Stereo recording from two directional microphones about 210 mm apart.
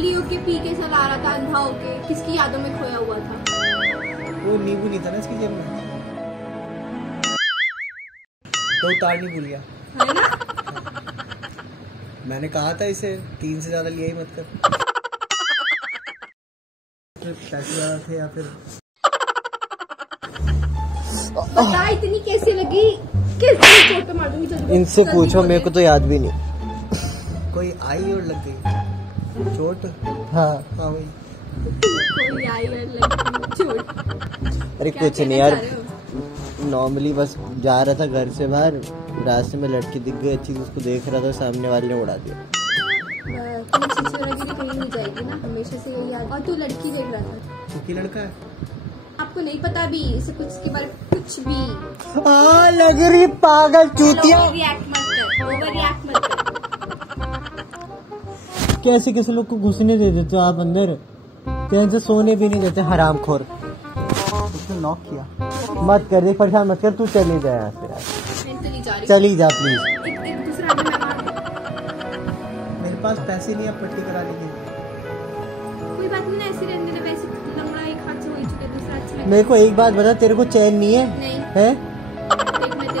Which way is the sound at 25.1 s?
10° right (ahead or behind).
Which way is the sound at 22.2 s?
25° left (ahead or behind).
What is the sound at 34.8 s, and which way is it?
Speech, 15° right (ahead or behind).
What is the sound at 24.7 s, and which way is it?
A man's voice, 35° right (ahead or behind).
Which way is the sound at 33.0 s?
Centre (ahead or behind).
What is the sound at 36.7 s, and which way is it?
Speech, 25° right (ahead or behind).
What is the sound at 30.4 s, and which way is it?
Speech, 45° right (ahead or behind).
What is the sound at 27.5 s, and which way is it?
Speech, 55° right (ahead or behind).